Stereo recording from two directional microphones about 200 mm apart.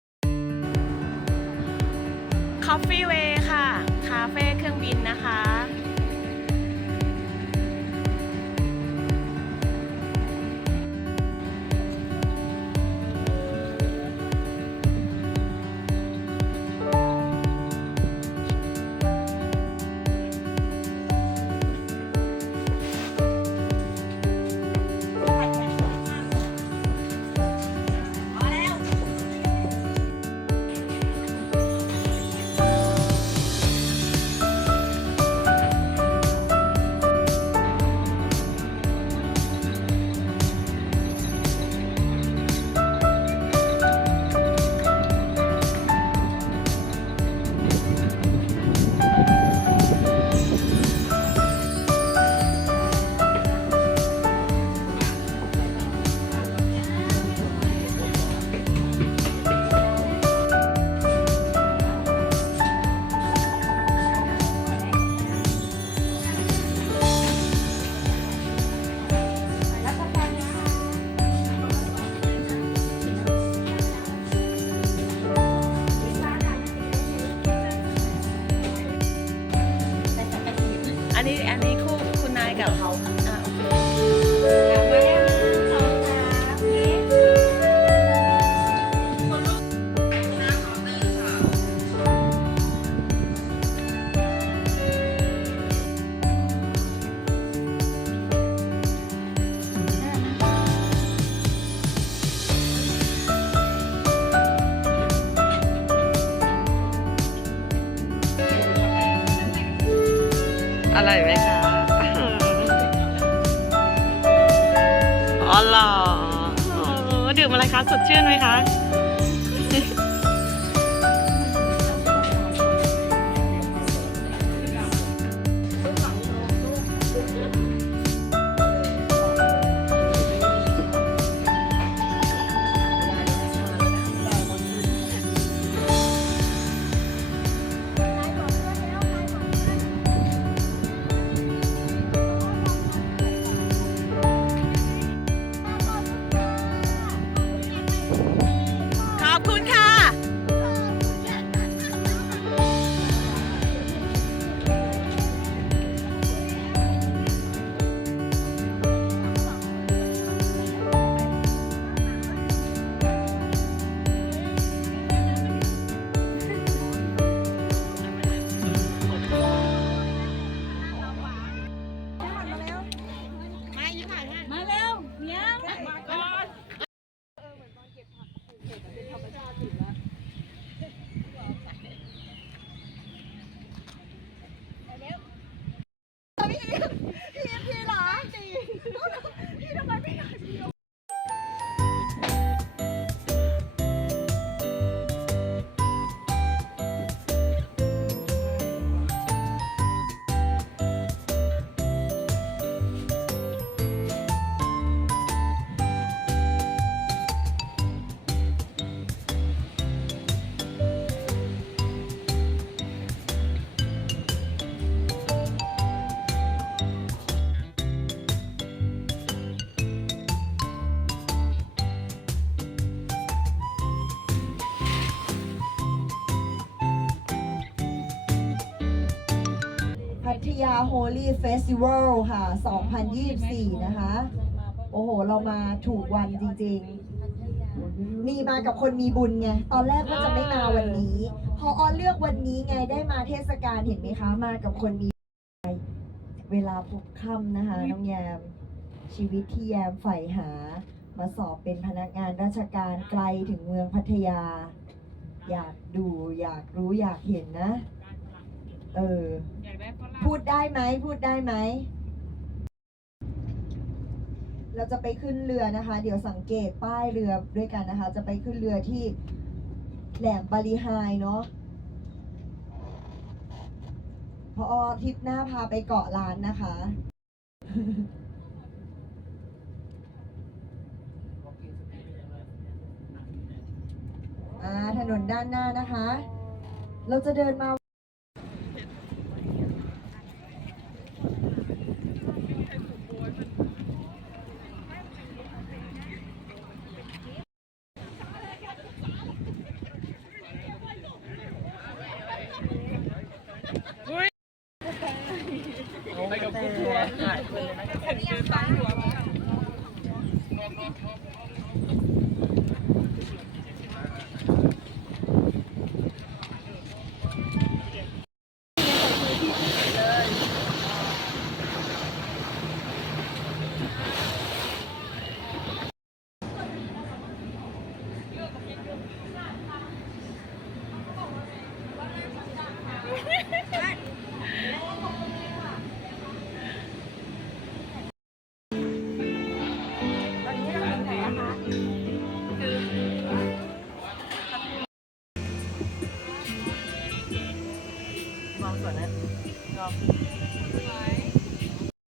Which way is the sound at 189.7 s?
50° right (ahead or behind).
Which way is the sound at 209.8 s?
Centre (ahead or behind).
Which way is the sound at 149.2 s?
5° left (ahead or behind).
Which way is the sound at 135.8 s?
Centre (ahead or behind).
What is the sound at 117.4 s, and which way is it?
Speech, 5° right (ahead or behind).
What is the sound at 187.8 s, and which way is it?
Children playing, 50° right (ahead or behind).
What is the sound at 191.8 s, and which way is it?
Music, centre (ahead or behind).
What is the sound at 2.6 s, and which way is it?
Speech, centre (ahead or behind).